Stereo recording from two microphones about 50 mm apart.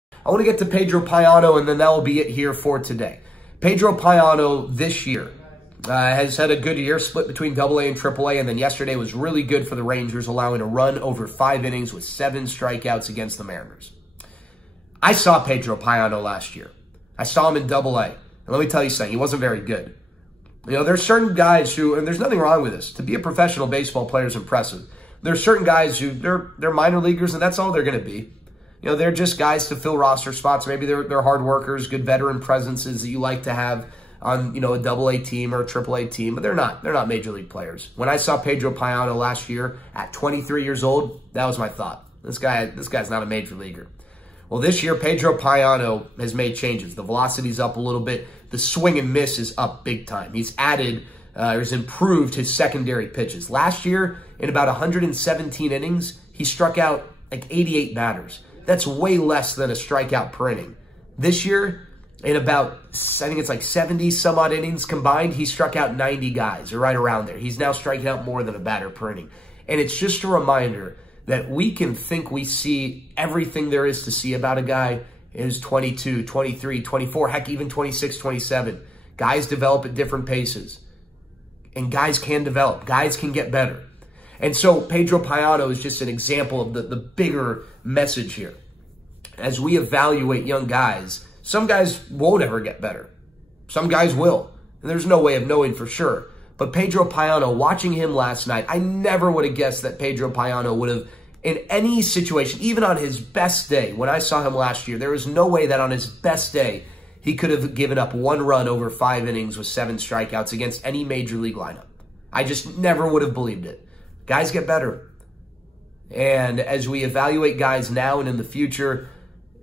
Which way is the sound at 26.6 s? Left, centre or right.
Centre.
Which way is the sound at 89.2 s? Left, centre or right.
Left.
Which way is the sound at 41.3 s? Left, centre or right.
Left.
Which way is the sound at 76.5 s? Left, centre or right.
Left.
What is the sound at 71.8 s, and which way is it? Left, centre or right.
Speech, left.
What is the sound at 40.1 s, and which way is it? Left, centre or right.
Speech, left.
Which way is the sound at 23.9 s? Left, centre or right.
Left.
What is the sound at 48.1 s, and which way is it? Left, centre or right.
A man's voice, centre.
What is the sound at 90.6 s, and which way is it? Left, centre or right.
Speech, centre.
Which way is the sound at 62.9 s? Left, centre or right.
Left.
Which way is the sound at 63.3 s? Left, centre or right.
Left.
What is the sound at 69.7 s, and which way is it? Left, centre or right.
Speech, left.